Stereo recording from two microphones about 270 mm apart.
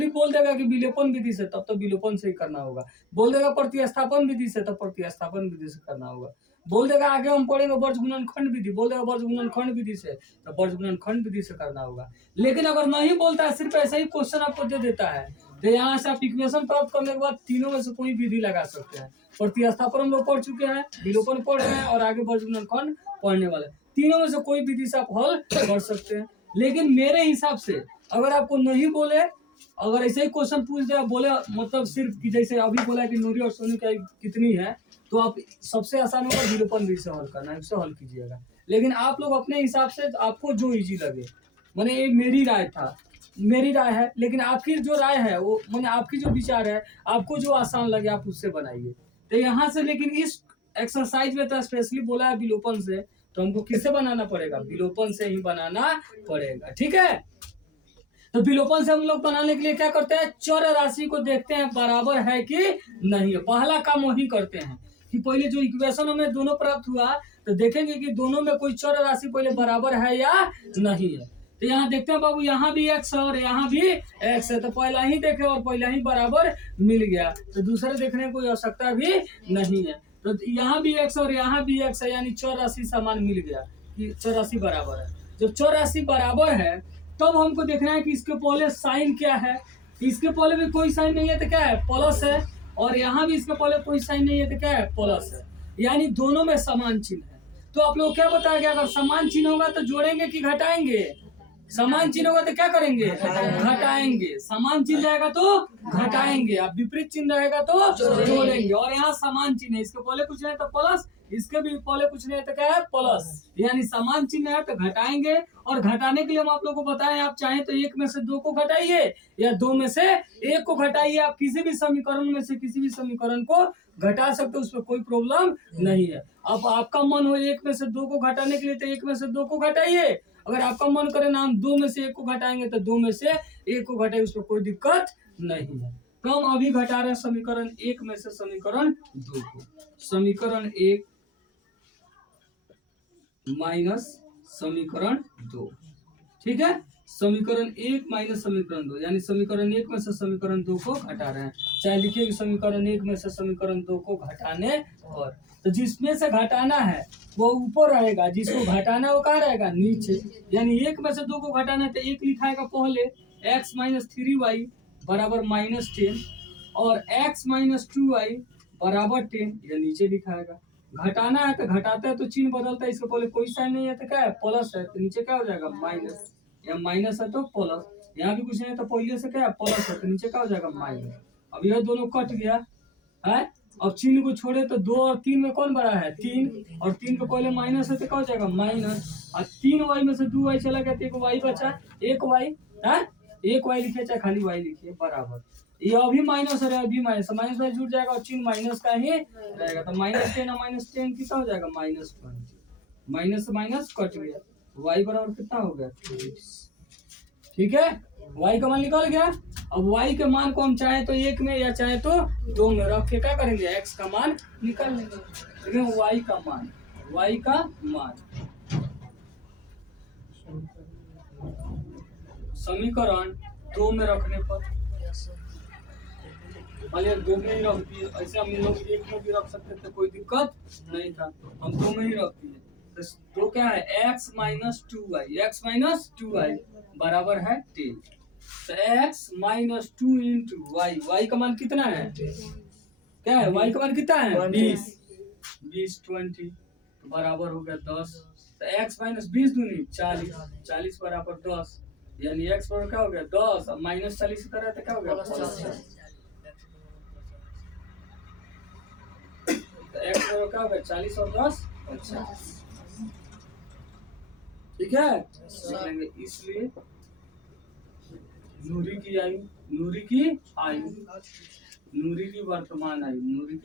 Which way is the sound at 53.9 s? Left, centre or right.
Right.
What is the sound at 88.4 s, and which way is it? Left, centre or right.
Speech, right.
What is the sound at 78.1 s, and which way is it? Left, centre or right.
Speech, right.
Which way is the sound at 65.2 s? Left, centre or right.
Right.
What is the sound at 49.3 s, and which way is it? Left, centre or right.
Speech, right.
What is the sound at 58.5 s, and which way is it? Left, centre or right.
Speech, right.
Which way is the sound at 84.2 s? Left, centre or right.
Right.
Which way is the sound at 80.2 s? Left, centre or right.
Right.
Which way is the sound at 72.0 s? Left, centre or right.
Right.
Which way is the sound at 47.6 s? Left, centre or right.
Right.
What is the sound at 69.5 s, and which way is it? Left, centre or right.
Speech, right.